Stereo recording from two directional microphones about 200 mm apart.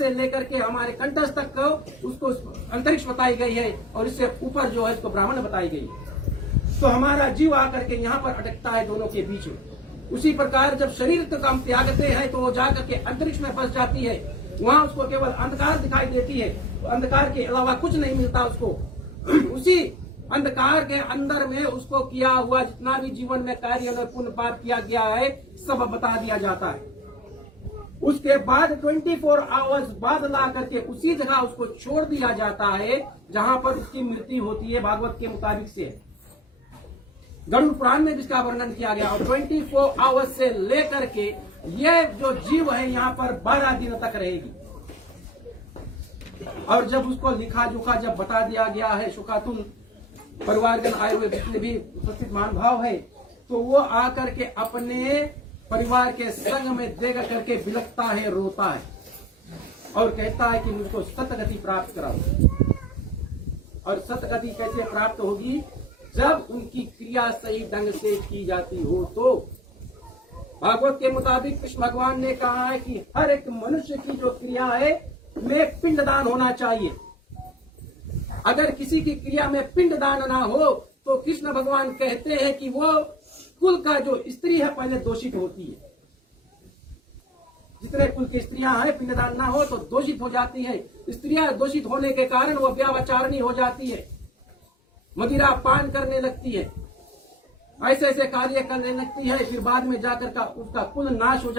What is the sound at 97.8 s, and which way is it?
A woman's voice, 20° left (ahead or behind).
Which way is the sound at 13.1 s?
25° left (ahead or behind).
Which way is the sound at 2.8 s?
25° left (ahead or behind).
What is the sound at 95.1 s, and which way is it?
A woman's voice, 25° left (ahead or behind).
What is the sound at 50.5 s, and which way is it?
A man's voice, 25° left (ahead or behind).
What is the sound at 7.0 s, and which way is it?
Speech, 20° left (ahead or behind).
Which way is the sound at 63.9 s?
20° left (ahead or behind).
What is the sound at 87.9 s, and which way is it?
A woman's voice, 20° left (ahead or behind).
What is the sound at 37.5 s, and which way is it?
Speech, 25° left (ahead or behind).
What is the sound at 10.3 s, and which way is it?
Speech, 20° left (ahead or behind).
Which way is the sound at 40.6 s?
25° left (ahead or behind).